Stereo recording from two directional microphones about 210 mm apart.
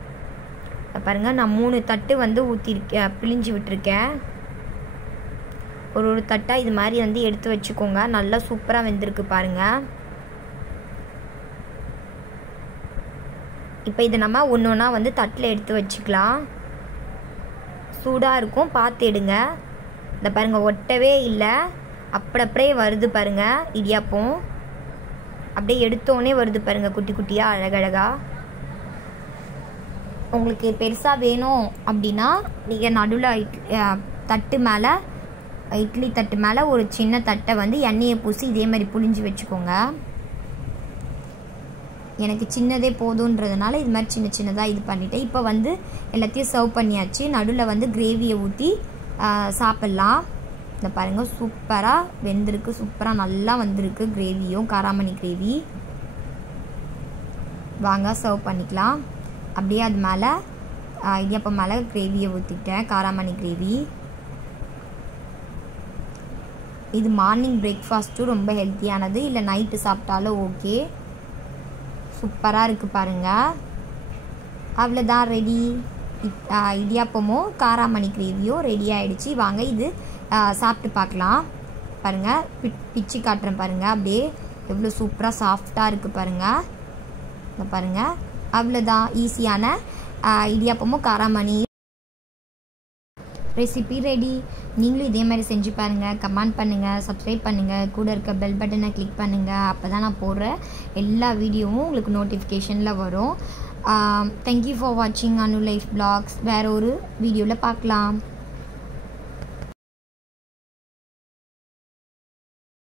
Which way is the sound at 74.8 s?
15° right (ahead or behind).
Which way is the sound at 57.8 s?
10° right (ahead or behind).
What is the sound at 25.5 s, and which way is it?
A woman's voice, 15° right (ahead or behind).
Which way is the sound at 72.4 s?
15° right (ahead or behind).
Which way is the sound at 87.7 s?
15° right (ahead or behind).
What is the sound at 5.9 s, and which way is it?
A woman's voice, 15° right (ahead or behind).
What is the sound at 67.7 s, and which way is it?
A woman's voice, 15° right (ahead or behind).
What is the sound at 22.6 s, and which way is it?
A woman's voice, 15° right (ahead or behind).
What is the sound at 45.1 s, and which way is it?
A woman's voice, 10° right (ahead or behind).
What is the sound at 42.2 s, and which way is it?
A woman's voice, 15° right (ahead or behind).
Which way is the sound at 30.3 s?
15° right (ahead or behind).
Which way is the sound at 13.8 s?
15° right (ahead or behind).